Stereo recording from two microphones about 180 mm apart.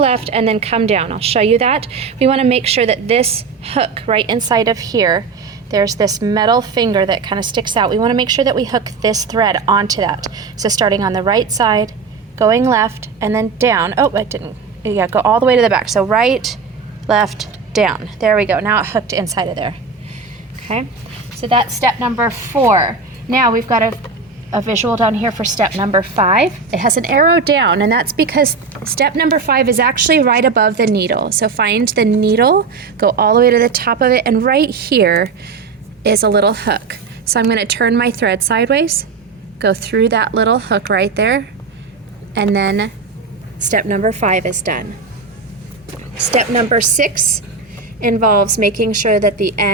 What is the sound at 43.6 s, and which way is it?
A woman's voice, 45° right (ahead or behind).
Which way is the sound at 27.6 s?
75° right (ahead or behind).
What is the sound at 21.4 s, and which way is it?
A woman's voice, 30° right (ahead or behind).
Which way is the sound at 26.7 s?
50° right (ahead or behind).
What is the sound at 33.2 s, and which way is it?
A woman's voice, 60° right (ahead or behind).